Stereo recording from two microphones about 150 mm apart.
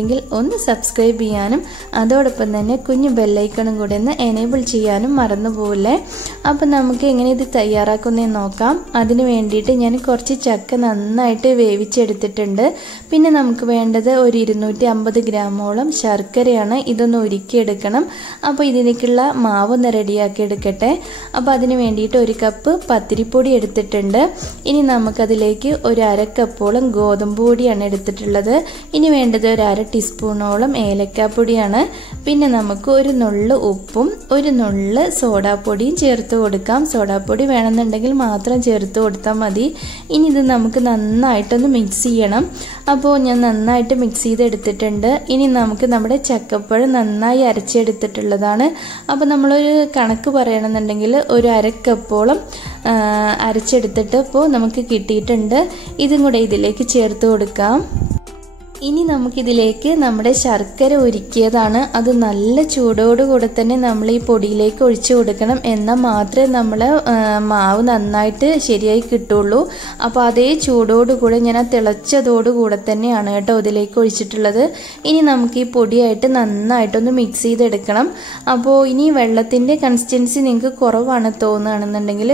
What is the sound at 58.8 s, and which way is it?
A woman's voice, 40° right (ahead or behind).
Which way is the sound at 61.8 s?
30° right (ahead or behind).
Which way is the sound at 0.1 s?
30° right (ahead or behind).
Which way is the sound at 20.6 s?
35° right (ahead or behind).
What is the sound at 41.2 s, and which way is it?
A woman's voice, 35° right (ahead or behind).